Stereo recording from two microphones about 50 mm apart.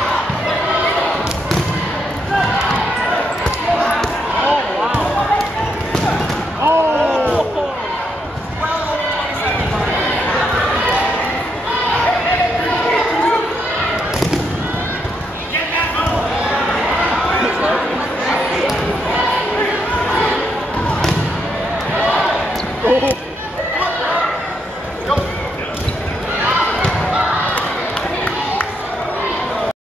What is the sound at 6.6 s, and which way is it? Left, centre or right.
Slam, right.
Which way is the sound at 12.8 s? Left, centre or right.
Left.